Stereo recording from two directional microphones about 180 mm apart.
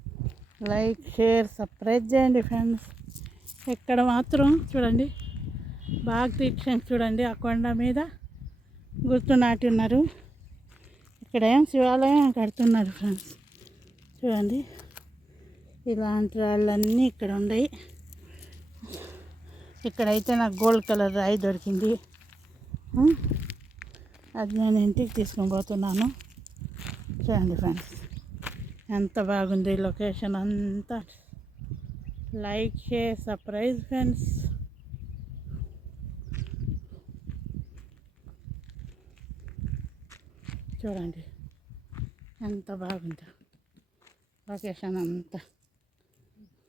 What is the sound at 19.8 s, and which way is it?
Speech, centre (ahead or behind).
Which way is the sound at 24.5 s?
20° right (ahead or behind).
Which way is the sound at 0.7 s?
10° right (ahead or behind).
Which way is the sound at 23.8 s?
5° right (ahead or behind).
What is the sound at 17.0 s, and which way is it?
Speech, centre (ahead or behind).